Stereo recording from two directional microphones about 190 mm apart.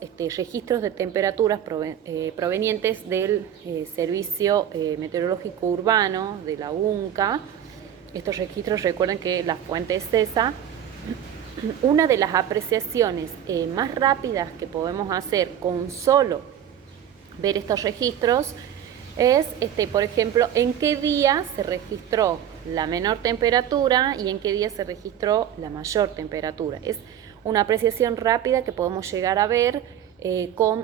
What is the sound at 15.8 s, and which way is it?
A woman's voice, 15° right (ahead or behind).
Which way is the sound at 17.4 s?
20° right (ahead or behind).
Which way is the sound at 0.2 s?
15° right (ahead or behind).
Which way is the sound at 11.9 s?
15° right (ahead or behind).